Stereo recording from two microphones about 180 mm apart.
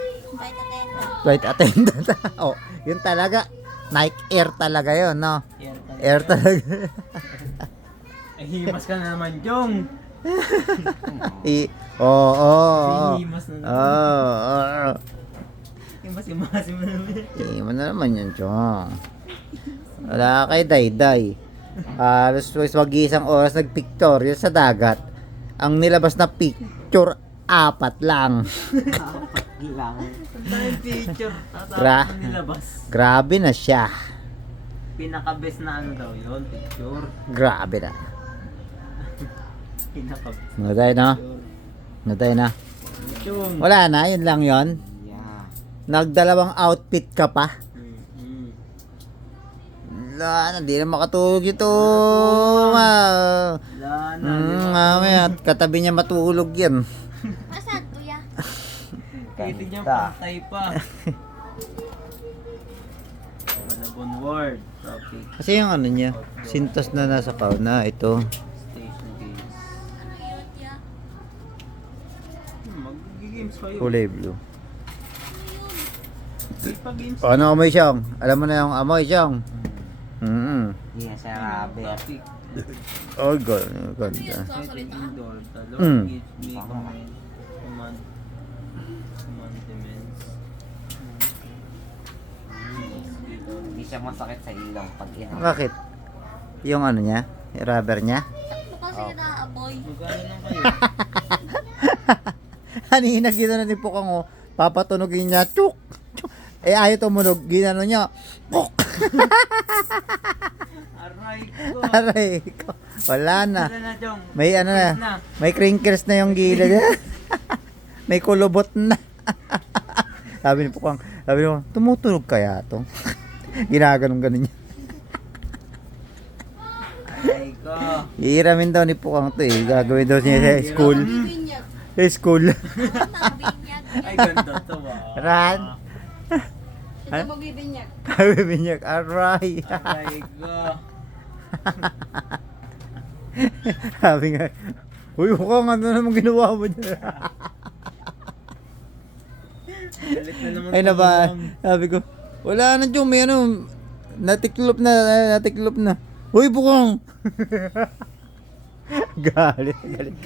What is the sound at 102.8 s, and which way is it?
A woman's voice, 20° right (ahead or behind).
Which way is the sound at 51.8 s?
15° right (ahead or behind).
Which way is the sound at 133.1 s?
30° right (ahead or behind).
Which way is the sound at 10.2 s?
15° right (ahead or behind).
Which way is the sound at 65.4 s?
50° right (ahead or behind).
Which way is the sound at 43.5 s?
20° right (ahead or behind).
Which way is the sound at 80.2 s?
15° right (ahead or behind).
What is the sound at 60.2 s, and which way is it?
Speech, 10° right (ahead or behind).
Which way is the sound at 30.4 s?
25° right (ahead or behind).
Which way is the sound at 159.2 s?
20° right (ahead or behind).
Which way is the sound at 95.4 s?
10° right (ahead or behind).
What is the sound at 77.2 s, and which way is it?
Speech, 25° right (ahead or behind).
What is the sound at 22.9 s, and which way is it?
A man's voice, 15° right (ahead or behind).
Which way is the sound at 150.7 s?
35° right (ahead or behind).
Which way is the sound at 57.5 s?
40° right (ahead or behind).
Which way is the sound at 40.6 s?
25° right (ahead or behind).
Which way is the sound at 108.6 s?
25° right (ahead or behind).